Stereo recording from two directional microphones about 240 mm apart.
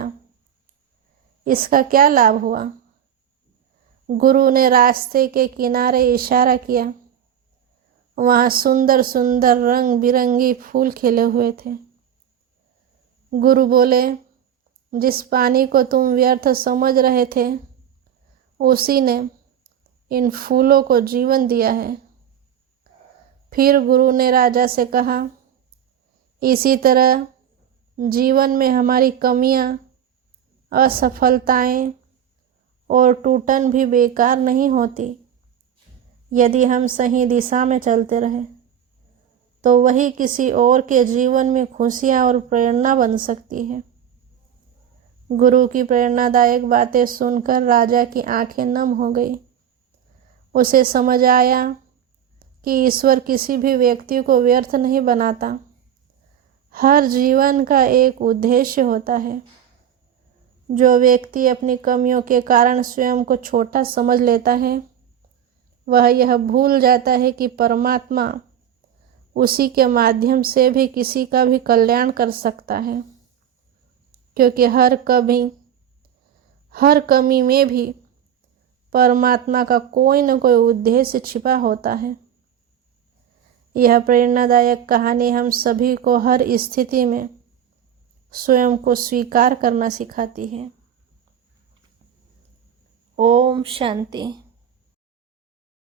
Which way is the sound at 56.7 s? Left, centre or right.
Right.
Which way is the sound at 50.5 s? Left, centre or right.
Right.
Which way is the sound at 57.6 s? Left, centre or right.
Right.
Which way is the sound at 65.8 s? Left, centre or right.
Right.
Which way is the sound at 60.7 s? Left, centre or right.
Right.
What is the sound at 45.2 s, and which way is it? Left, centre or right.
Speech, right.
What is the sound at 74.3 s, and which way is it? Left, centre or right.
A woman's voice, right.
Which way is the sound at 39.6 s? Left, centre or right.
Right.